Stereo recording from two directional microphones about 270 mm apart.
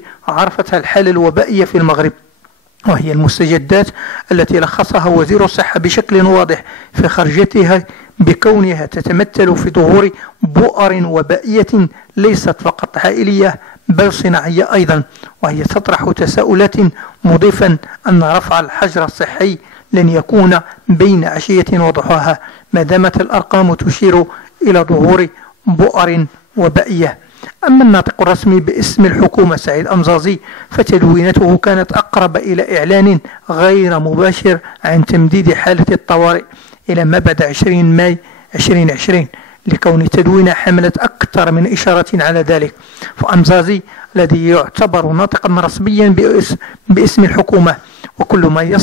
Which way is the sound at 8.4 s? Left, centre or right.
Centre.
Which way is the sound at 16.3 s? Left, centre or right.
Centre.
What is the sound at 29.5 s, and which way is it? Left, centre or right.
Speech, centre.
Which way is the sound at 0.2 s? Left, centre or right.
Centre.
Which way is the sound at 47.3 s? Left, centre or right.
Left.